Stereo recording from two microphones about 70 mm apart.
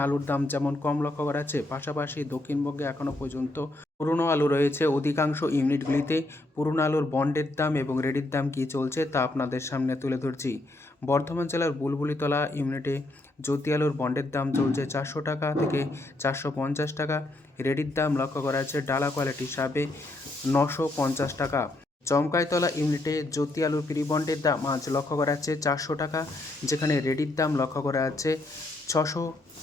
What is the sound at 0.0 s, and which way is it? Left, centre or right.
Speech, left.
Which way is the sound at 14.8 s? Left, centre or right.
Left.